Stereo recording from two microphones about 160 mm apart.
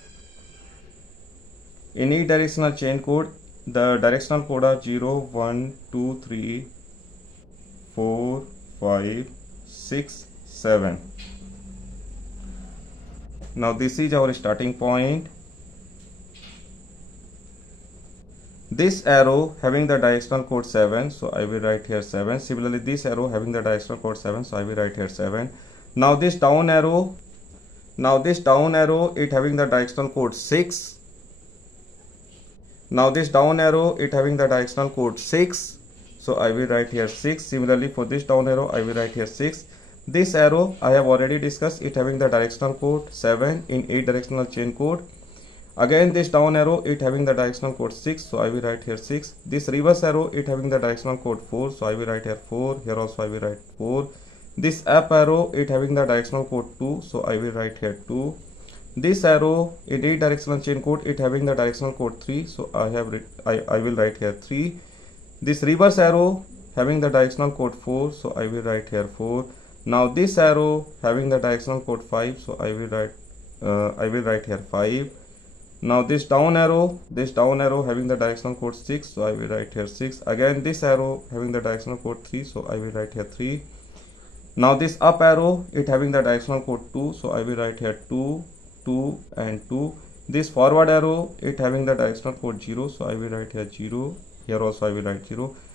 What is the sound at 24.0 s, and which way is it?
Speech, 25° left (ahead or behind).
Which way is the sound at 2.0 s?
30° left (ahead or behind).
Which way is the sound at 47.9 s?
30° left (ahead or behind).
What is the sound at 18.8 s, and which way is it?
Speech, 25° left (ahead or behind).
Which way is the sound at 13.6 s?
20° left (ahead or behind).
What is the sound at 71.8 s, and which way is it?
Speech, 30° left (ahead or behind).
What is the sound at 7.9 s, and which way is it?
Speech, 30° left (ahead or behind).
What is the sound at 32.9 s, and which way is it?
Speech, 20° left (ahead or behind).